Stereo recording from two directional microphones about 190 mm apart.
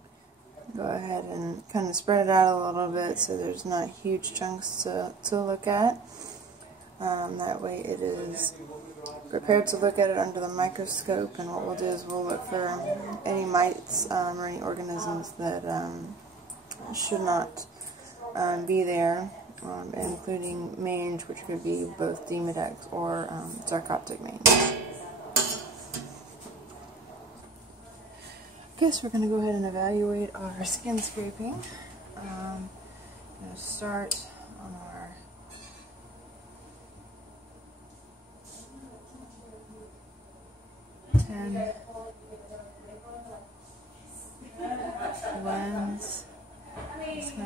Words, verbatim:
Go ahead and kind of spread it out a little bit so there's not huge chunks to, to look at. Um, that way it is prepared to look at it under the microscope, and what we'll do is we'll look for any mites um, or any organisms that um, should not um, be there, um, including mange, which could be both Demodex or um, Sarcoptic mange. I guess we're going to go ahead and evaluate our skin scraping. Um, I'm going to start on our ten lens.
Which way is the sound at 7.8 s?
10° right (ahead or behind).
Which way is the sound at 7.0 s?
25° right (ahead or behind).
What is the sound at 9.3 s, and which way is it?
Speech, 25° right (ahead or behind).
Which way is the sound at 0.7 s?
25° right (ahead or behind).